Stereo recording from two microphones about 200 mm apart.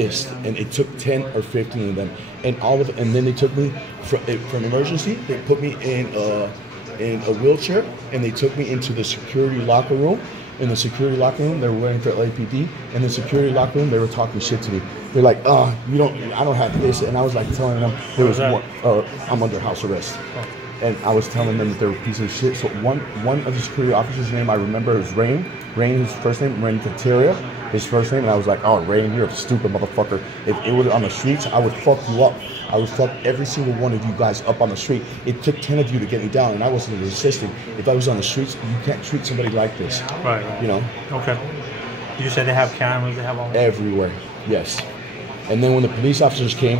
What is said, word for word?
And it took ten or fifteen of them, and all of and then they took me from from emergency. They put me in a, in a wheelchair, and they took me into the security locker room. In the security locker room, they were waiting for L A P D. In the security locker room, they were talking shit to me. They're like, "Oh, you don't, I don't have this," and I was like telling them there was more. Uh, I'm under house arrest, oh. and I was telling them that they were pieces of shit. So one one of the security officers' name I remember is Rain. Rain, his first name, Rain Kateria. His first name, and I was like, "Oh, Rain, you're a stupid motherfucker. If it was on the streets, I would fuck you up. I would fuck every single one of you guys up on the street. It took ten of you to get me down, and I wasn't resisting. If I was on the streets, you can't treat somebody like this." Right. right. You know? Okay. You said they have cameras, they have all that? Everywhere, yes. And then when the police officers came,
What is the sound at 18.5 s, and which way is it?
A man's voice, 35° right (ahead or behind).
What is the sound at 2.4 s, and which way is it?
A man's voice, 35° right (ahead or behind).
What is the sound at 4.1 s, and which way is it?
Speech, 45° right (ahead or behind).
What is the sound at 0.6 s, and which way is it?
A man's voice, 35° right (ahead or behind).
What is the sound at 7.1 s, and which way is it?
Speech, 45° right (ahead or behind).